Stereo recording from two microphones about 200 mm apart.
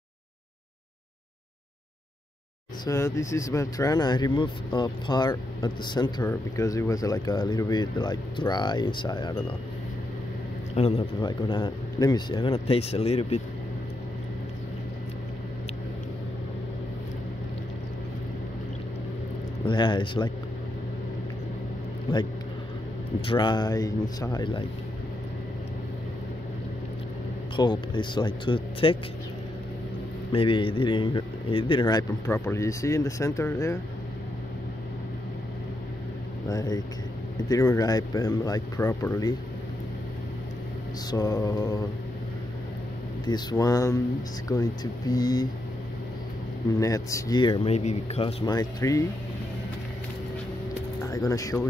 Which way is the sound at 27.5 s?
25° left (ahead or behind).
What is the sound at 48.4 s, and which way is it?
Speech, 20° left (ahead or behind).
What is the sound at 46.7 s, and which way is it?
A man's voice, 15° left (ahead or behind).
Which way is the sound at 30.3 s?
25° left (ahead or behind).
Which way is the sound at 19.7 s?
25° left (ahead or behind).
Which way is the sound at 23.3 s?
25° left (ahead or behind).